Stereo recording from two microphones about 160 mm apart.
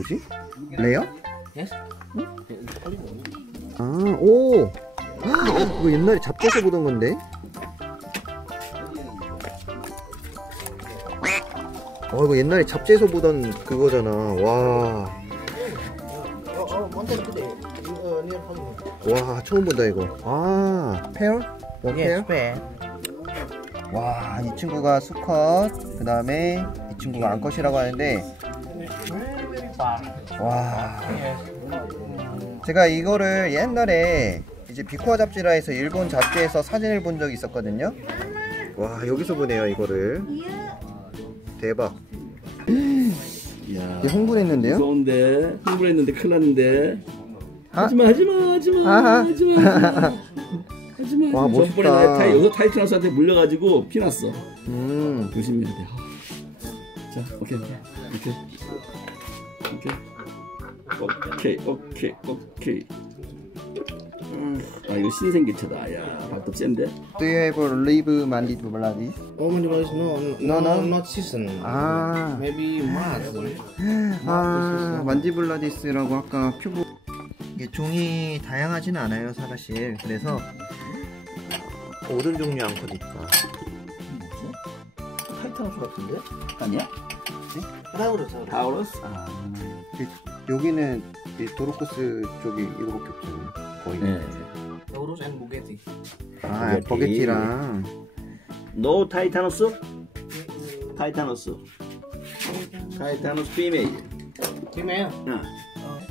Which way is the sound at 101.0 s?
30° left (ahead or behind).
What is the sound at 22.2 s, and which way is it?
Speech, 90° right.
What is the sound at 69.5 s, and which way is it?
Speech, 90° right.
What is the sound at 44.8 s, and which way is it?
Speech, 75° right (ahead or behind).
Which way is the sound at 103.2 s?
40° left (ahead or behind).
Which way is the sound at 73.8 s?
20° left (ahead or behind).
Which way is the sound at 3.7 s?
25° right (ahead or behind).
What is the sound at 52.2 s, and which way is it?
Speech, 80° right.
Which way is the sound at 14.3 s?
5° right (ahead or behind).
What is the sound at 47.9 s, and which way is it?
Speech, 75° right (ahead or behind).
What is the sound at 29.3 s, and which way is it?
Music, centre (ahead or behind).